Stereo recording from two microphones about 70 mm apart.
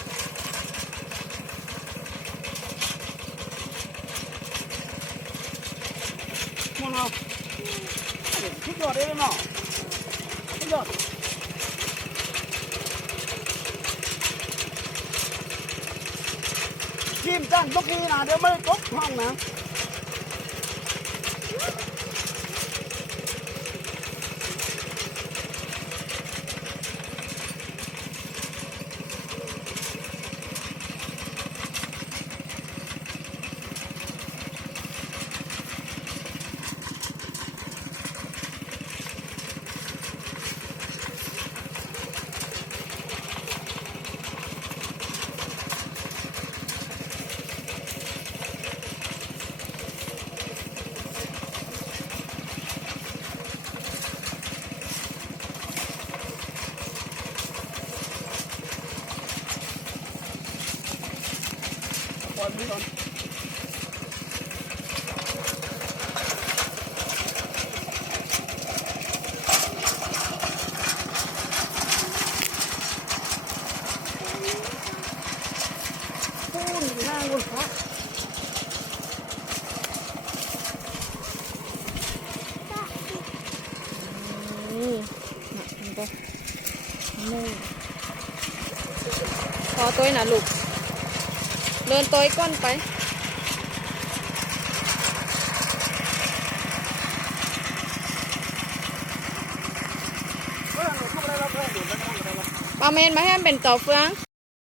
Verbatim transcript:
มองเอาทุกยอดเลยเนาะทุกยอดทีมจ้างทุกทีนะเดี๋ยวไม่ตกห้องนะไม่โดนปูนอยู่หน้าบนฟ้านี่หนักมันก็นี่พอตัวน่ะลูกเดินตัวก้อนไปปลาเมนมาให้มันเป็นเต่าเฟือง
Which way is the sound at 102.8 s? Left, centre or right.
Right.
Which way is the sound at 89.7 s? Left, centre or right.
Right.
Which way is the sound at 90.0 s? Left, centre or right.
Centre.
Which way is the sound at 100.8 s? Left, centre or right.
Right.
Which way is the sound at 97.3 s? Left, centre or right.
Centre.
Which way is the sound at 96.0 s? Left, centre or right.
Centre.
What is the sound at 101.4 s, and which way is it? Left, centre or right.
Vehicle, right.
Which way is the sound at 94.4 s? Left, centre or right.
Centre.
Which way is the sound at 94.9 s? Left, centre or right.
Right.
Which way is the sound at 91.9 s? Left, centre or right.
Right.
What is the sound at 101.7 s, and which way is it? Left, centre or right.
Vehicle, centre.